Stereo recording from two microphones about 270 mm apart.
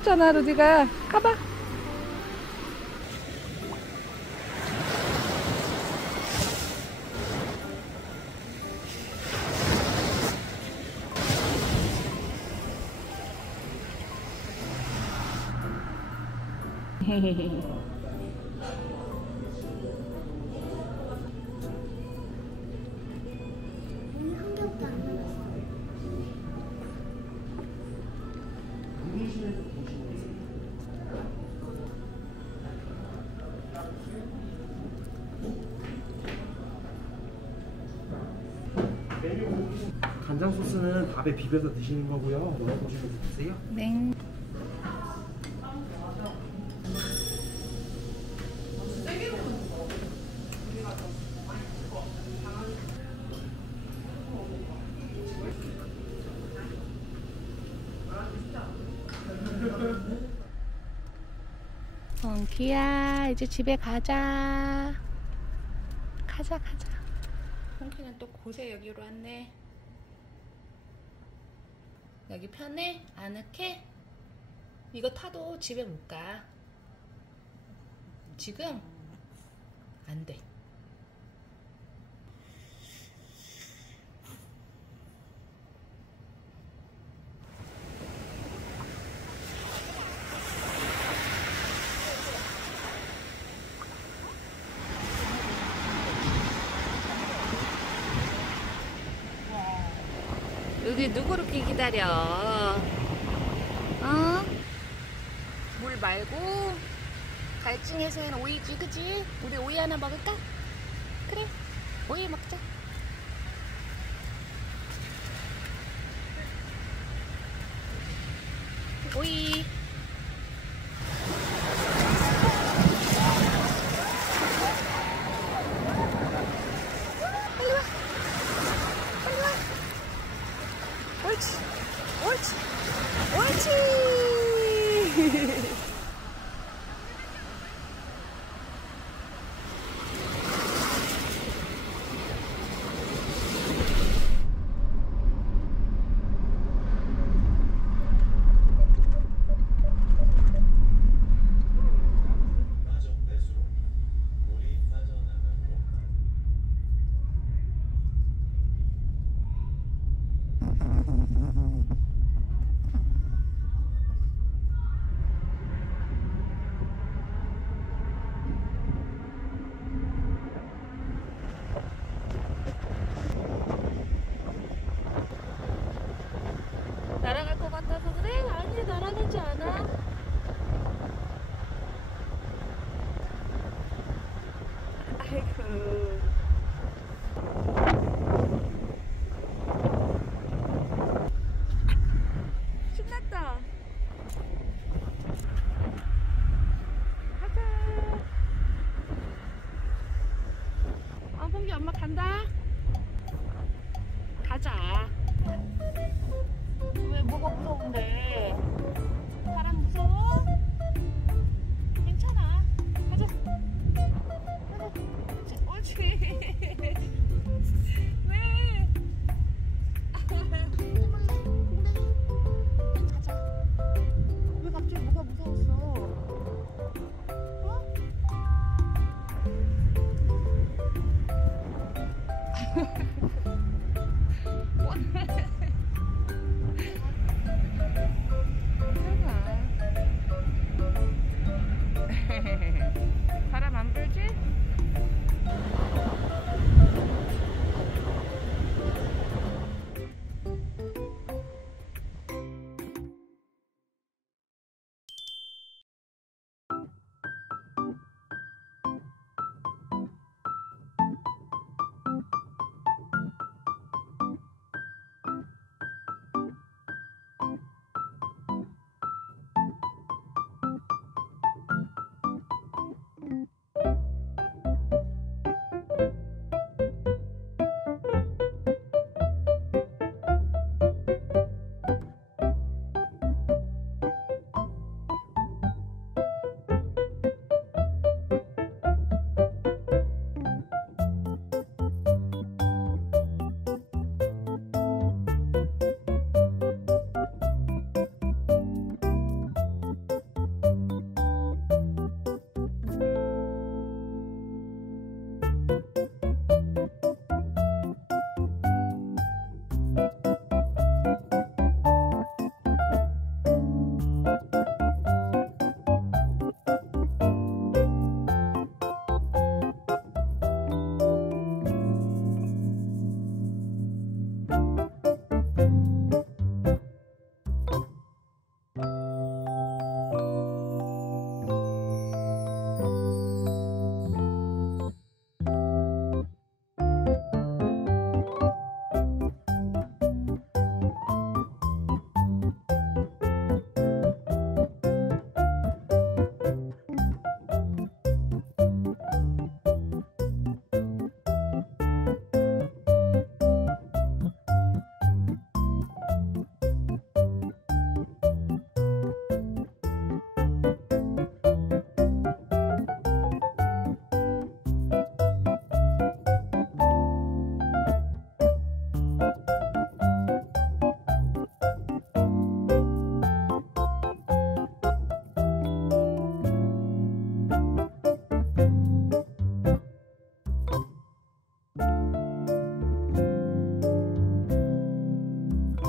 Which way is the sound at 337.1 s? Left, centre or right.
Centre.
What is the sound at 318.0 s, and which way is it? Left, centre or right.
Music, centre.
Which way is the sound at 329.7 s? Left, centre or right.
Centre.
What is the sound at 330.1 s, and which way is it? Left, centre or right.
Music, centre.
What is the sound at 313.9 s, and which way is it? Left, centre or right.
Music, centre.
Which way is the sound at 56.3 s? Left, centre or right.
Centre.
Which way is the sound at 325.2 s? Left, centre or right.
Centre.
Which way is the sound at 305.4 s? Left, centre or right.
Centre.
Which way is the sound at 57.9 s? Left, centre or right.
Centre.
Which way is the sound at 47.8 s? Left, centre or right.
Centre.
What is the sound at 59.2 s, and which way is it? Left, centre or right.
Tick-tock, centre.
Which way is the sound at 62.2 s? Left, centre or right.
Centre.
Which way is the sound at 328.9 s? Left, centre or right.
Centre.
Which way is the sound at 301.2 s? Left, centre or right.
Centre.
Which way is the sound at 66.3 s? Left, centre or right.
Centre.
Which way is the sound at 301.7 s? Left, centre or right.
Centre.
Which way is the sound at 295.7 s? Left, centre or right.
Centre.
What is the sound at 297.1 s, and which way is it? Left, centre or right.
Keyboard, centre.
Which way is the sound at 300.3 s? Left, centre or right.
Centre.